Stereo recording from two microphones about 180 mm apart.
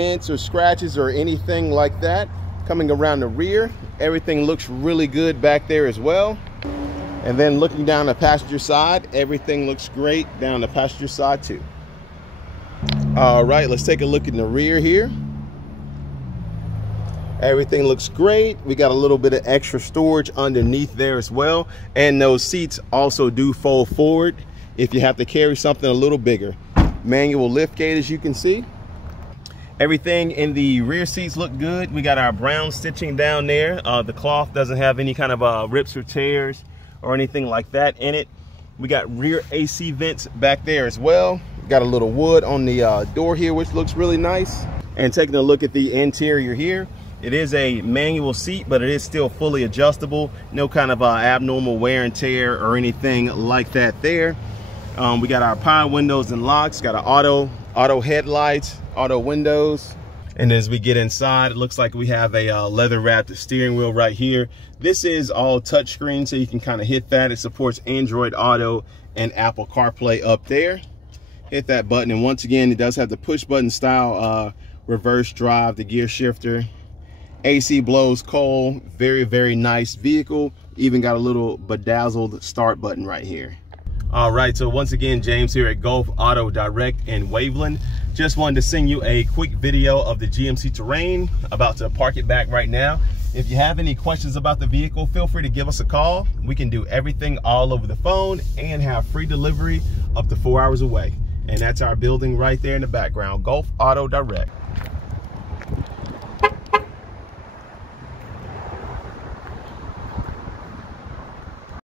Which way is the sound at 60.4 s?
25° left (ahead or behind).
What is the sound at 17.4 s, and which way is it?
Speech, 20° left (ahead or behind).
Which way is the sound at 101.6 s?
40° right (ahead or behind).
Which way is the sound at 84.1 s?
Centre (ahead or behind).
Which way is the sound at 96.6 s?
Centre (ahead or behind).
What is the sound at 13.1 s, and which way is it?
Speech, 20° left (ahead or behind).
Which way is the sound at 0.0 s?
30° right (ahead or behind).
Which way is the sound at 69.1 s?
30° left (ahead or behind).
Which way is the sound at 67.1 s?
20° left (ahead or behind).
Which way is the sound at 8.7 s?
45° left (ahead or behind).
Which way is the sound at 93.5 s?
30° right (ahead or behind).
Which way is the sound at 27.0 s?
10° left (ahead or behind).